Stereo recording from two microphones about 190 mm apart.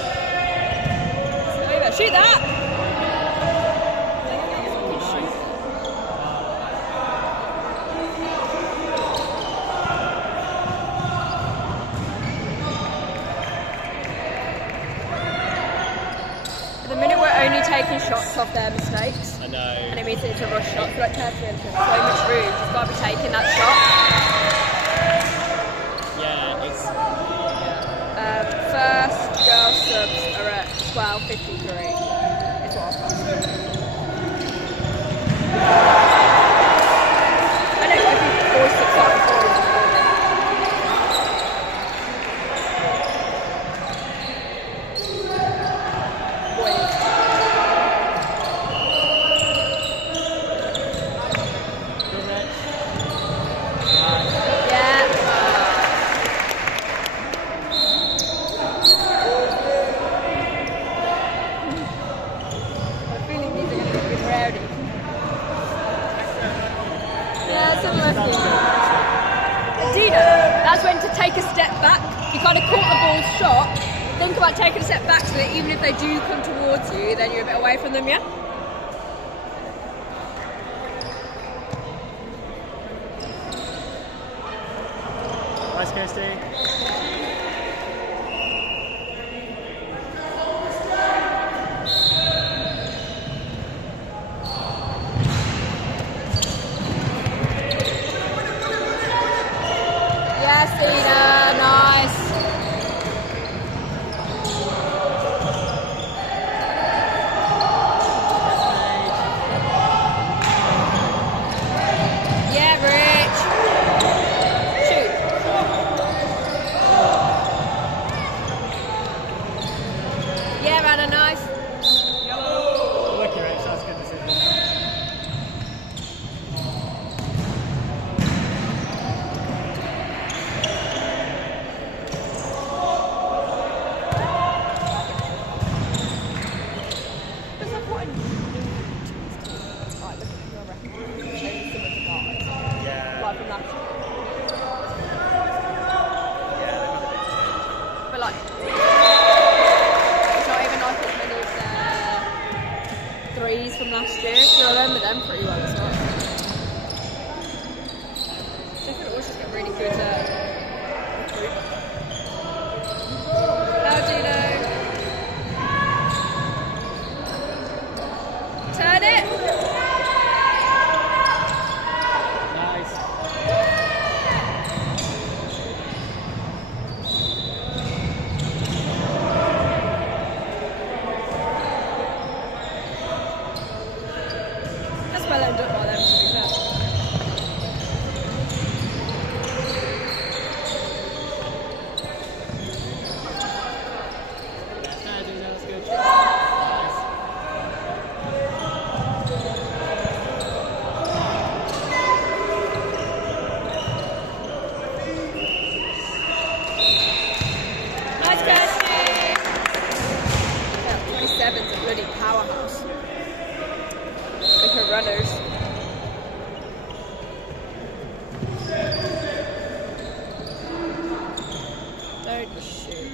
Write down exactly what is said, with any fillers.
Shoot that! At the minute we're only taking shots off their mistakes. I know. And it means it's a rush shot, so like Kirsty has so much room, she's got to be taking that shot. Yeah, it's... Um, first girl subs are at twelve fifty-three. It's what I've got. I know, every boy six out of four is that's when to take a step back. You kind of caught the ball shot. Think about taking a step back so that even if they do come towards you, then you're a bit away from them, yeah? Nice, Kirsty. Nice. Yeah, Rich. Shoot. Yeah, Anna, nice. Lucky, Rich. That's a good decision. From last year, so I remember them pretty well as well. Different was just got really good uh, recruitment. How do you know? Turn it! Nice. Well ended up by them, to be fair. Yeah, that was good. Nice. Nice, Kirsty! Yeah, twenty-seven's a bloody powerhouse. With her runners. Don't shoot.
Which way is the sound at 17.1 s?
5° left (ahead or behind).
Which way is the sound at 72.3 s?
25° left (ahead or behind).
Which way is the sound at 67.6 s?
20° left (ahead or behind).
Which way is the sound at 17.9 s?
10° right (ahead or behind).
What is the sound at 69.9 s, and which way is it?
Basketball bounce, 10° left (ahead or behind).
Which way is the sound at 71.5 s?
45° left (ahead or behind).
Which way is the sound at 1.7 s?
35° right (ahead or behind).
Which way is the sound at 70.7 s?
5° right (ahead or behind).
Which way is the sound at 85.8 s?
20° right (ahead or behind).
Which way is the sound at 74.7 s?
45° left (ahead or behind).